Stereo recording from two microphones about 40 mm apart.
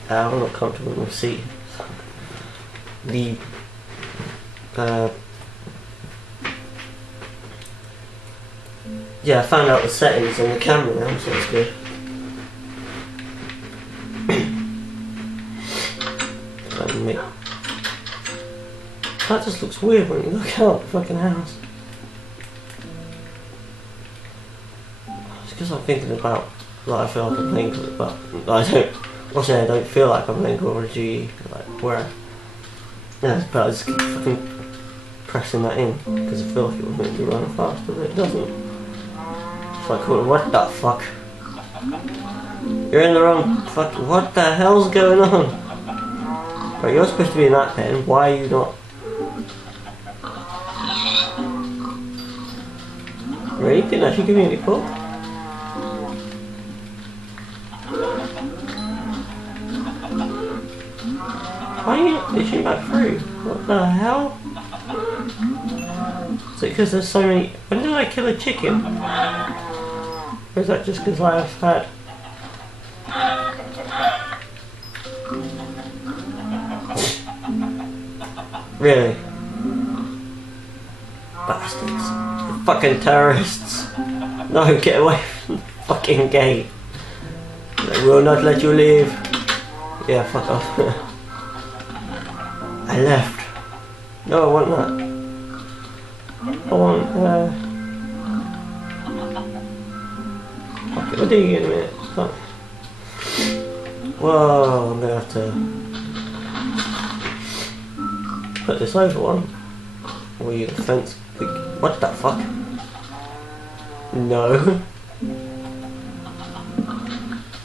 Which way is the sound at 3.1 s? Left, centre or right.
Centre.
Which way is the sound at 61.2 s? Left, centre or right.
Centre.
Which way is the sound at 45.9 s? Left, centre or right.
Centre.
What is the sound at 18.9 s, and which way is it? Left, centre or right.
Speech, centre.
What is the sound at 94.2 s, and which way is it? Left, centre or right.
Speech, centre.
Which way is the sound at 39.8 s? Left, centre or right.
Centre.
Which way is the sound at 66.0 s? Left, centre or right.
Centre.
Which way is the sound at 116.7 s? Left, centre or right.
Centre.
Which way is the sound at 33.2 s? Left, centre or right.
Centre.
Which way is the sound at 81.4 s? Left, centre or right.
Centre.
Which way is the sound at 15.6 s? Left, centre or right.
Centre.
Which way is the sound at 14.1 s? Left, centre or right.
Centre.